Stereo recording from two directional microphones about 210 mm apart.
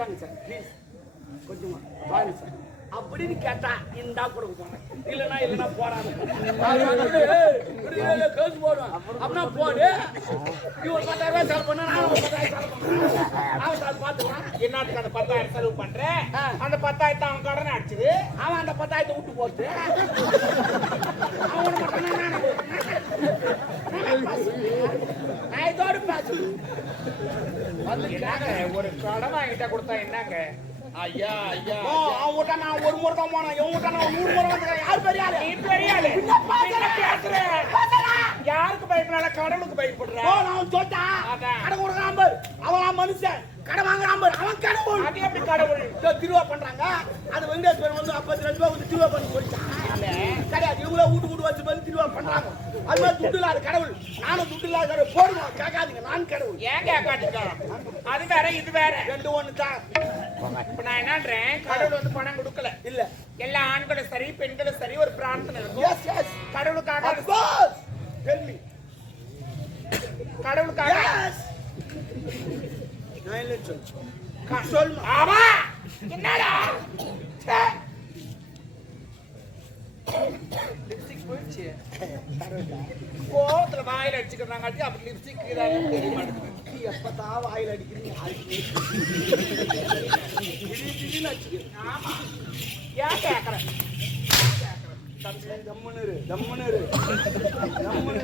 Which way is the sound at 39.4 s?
Centre (ahead or behind).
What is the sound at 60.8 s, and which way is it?
Speech, 5° left (ahead or behind).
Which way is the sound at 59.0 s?
Centre (ahead or behind).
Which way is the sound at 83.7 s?
Centre (ahead or behind).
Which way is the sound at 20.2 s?
20° right (ahead or behind).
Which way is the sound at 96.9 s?
20° right (ahead or behind).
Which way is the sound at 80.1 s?
55° right (ahead or behind).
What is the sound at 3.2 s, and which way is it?
A man's voice, 5° right (ahead or behind).